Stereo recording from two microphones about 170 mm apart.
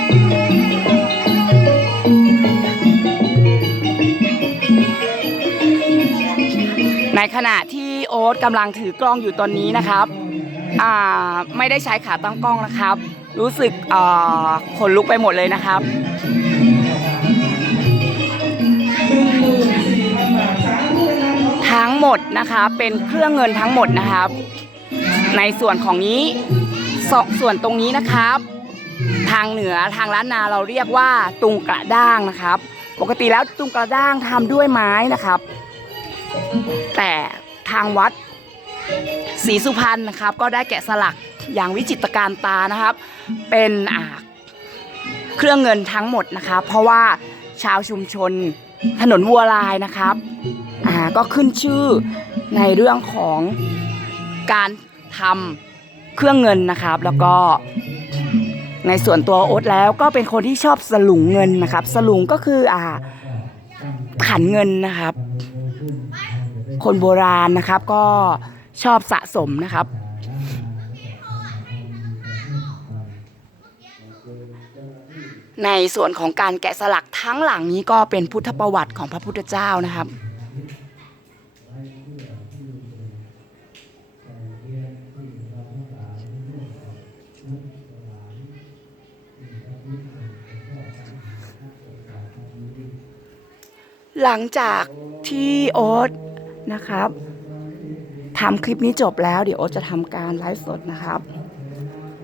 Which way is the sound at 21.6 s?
Centre (ahead or behind).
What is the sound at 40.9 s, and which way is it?
Speech, centre (ahead or behind).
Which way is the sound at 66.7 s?
25° left (ahead or behind).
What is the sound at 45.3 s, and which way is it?
Speech, 5° right (ahead or behind).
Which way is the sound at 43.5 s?
10° left (ahead or behind).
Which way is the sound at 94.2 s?
5° right (ahead or behind).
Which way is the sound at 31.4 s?
15° left (ahead or behind).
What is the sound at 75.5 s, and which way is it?
A woman's voice, centre (ahead or behind).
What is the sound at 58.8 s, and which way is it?
Speech, 20° left (ahead or behind).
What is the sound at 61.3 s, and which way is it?
A woman's voice, 15° left (ahead or behind).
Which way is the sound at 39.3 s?
5° right (ahead or behind).